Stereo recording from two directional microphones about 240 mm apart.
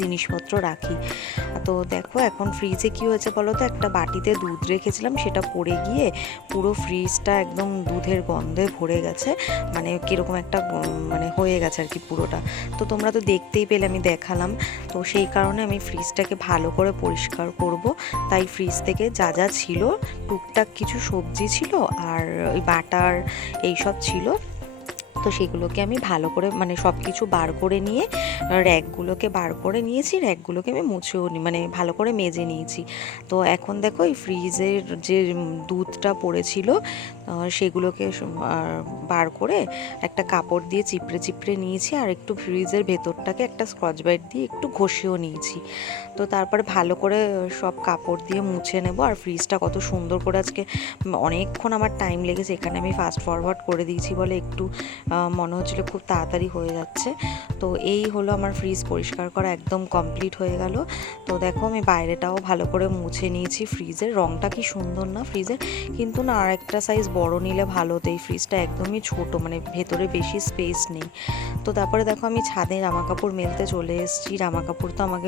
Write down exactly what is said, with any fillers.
জিনিসপত্র রাখি। তো দেখো এখন ফ্রিজে কি হয়েছে বলো তো, একটা বাটিতে দুধ রেখেছিলাম, সেটা পড়ে গিয়ে পুরো ফ্রিজটা একদম দুধের গন্ধে ভরে গেছে, মানে কীরকম একটা মানে হয়ে গেছে আর কি পুরোটা। তো তোমরা তো দেখতেই পেলে, আমি দেখালাম। তো সেই কারণে আমি ফ্রিজটাকে ভালো করে পরিষ্কার করব, তাই ফ্রিজ থেকে যা যা ছিল, টুকটাক কিছু সবজি ছিল আর ওই বাটার এইসব ছিল, তো সেগুলোকে আমি ভালো করে মানে সব কিছু বার করে নিয়ে র্যাকগুলোকে বার করে নিয়েছি, র্যাকগুলোকে আমি মুছেও নি মানে ভালো করে মেজে নিয়েছি। তো এখন দেখো এই ফ্রিজের যে দুধটা পড়েছিল সেগুলোকে বার করে একটা কাপড় দিয়ে চিপড়ে চিপড়ে নিয়েছি, আর একটু ফ্রিজের ভেতরটাকে একটা স্কচ ব্রাইট দিয়ে একটু ঘষেও নিয়েছি। তো তারপরে ভালো করে সব কাপড় দিয়ে মুছে নেব। আর ফ্রিজটা কত সুন্দর করে আজকে অনেকক্ষণ আমার টাইম লেগেছে, এখানে আমি ফাস্ট ফরওয়ার্ড করে দিয়েছি বলে একটু মনে হচ্ছিলো খুব তাড়াতাড়ি হয়ে যাচ্ছে। তো এই হলো আমার ফ্রিজ পরিষ্কার করা একদম কমপ্লিট হয়ে গেল। তো দেখো আমি বাইরেটাও ভালো করে মুছে নিয়েছি। ফ্রিজের রঙটা কি সুন্দর না ফ্রিজের, কিন্তু না আর একটা সাইজ বড় নিলে ভালো হতো, এই ফ্রিজটা একদমই ছোট, মানে ভেতরে বেশি স্পেস নেই। তো তারপরে দেখো আমি ছাদে জামা কাপড় মেলতে চলে এসেছি। জামা কাপড় তো আমাকে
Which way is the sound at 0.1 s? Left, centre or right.
Centre.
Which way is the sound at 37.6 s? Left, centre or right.
Centre.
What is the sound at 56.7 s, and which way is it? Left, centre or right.
Speech, left.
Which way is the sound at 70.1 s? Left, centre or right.
Centre.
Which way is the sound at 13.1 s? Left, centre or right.
Centre.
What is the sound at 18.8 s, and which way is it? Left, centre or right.
Speech, left.